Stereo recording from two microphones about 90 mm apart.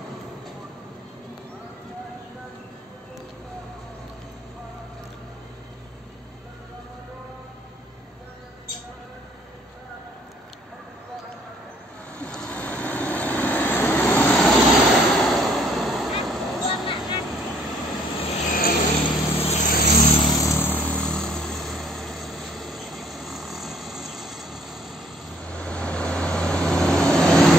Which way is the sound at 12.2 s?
15° left (ahead or behind).